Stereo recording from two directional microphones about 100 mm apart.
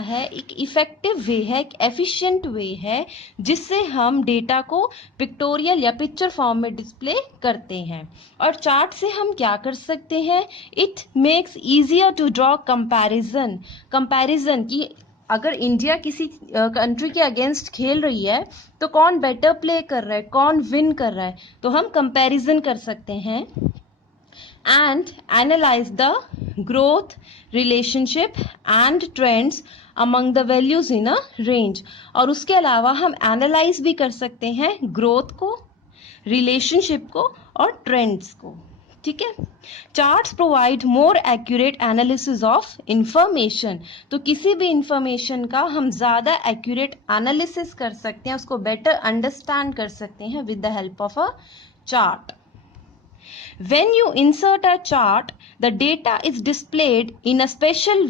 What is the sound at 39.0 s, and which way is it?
A woman's voice, 85° left.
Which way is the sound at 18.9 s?
30° left (ahead or behind).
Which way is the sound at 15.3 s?
25° left (ahead or behind).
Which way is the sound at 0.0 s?
60° left (ahead or behind).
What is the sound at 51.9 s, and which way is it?
A woman's voice, 55° left (ahead or behind).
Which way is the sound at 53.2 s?
90° left.